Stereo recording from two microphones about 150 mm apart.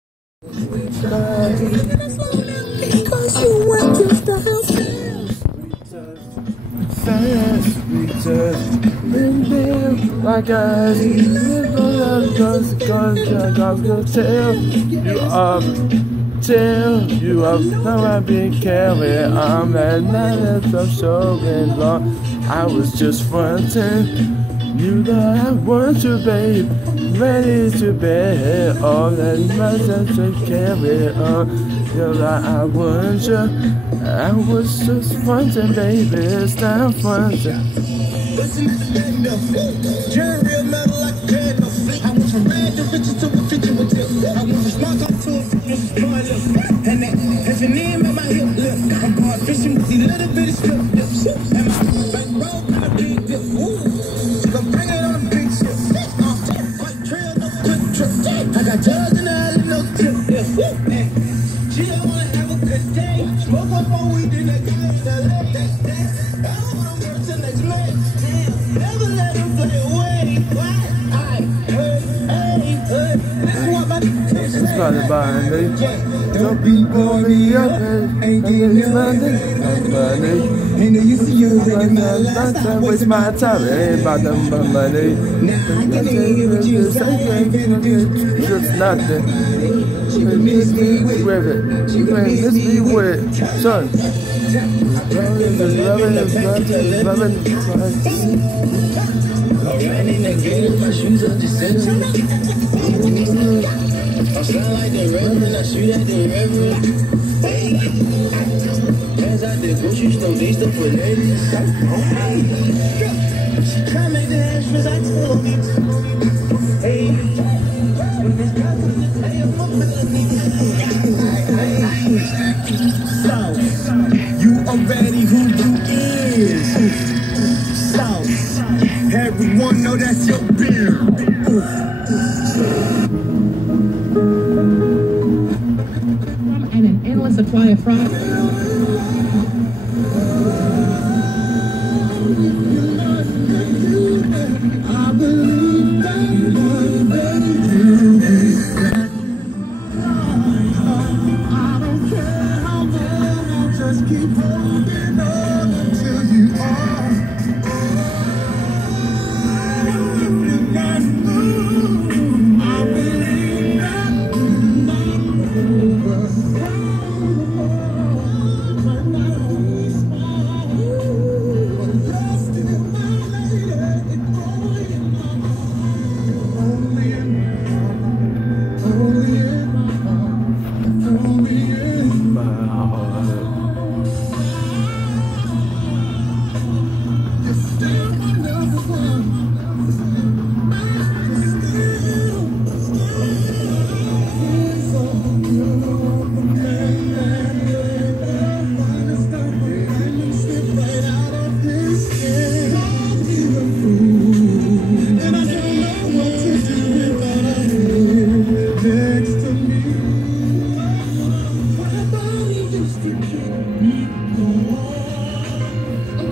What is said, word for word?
Because you went just the house. Fast, we just been there. Like I live on cause cause cause go tell you um tell you of how I've been carrying. I'm at night I'm so been long. I was just fronting. You that I want to babe. Ready to bear all that mother to carry on. You're like I want you. I was just fronting, baby. It's time fronting. You're real metal like a bad no flick. I went from bad to riches to a fifty with this. I went from smart to a spoiler. And that has your name at my hip lift. I'm going fishing with these little bitty strip dips. And my back road got a big dip. Ooh, I'm bringing on a big ship. White trail, no quick trip. I got drugs in the alley, no tip. She don't wanna have a good day. Smoke up on weed in that good L A. I don't wanna work till next May. Never let him play away. Why? I heard, hey, heard. This is what my kids say. It's about to buy me. Don't be blowing me up. Ain't getting me money. I'm money. And then you see you taking my last time. Waste my time. Ain't about them money. Nah, I can't even what you say. Just nothing. You miss me with it. You miss me with it. Son. Loving is loving is loving is loving. I'm running and getting my shoes up the center. I sound like the reverend. I shoot at the reverend. Hands out the grocery store. They stuff for ladies. Try to make the extras I told me. Hey. When this guy comes to play a so, you already who you is. So, everyone know that's your beer. And an endless supply of fraud. I believe that one day you'll be back. I don't care how long, I'll just keep holding on until you are. I believe that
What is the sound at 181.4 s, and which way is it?
Music, 40° left (ahead or behind).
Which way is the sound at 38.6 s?
25° right (ahead or behind).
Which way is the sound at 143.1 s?
30° right (ahead or behind).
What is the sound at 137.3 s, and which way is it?
Music, 20° right (ahead or behind).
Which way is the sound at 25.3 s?
5° left (ahead or behind).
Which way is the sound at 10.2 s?
Centre (ahead or behind).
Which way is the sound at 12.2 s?
55° right (ahead or behind).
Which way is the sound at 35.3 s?
Centre (ahead or behind).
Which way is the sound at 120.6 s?
40° right (ahead or behind).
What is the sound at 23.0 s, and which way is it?
Speech, centre (ahead or behind).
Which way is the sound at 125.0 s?
20° left (ahead or behind).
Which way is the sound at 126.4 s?
5° left (ahead or behind).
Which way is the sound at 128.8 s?
10° right (ahead or behind).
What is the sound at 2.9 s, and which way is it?
Music, 40° left (ahead or behind).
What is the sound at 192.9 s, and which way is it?
Music, 50° right (ahead or behind).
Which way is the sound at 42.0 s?
35° right (ahead or behind).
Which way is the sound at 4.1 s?
20° left (ahead or behind).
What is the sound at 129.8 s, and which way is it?
Music, centre (ahead or behind).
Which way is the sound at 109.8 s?
45° right (ahead or behind).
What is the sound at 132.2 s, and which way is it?
Music, 20° right (ahead or behind).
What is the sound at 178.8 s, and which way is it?
Music, 45° right (ahead or behind).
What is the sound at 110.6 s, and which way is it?
Speech, 30° right (ahead or behind).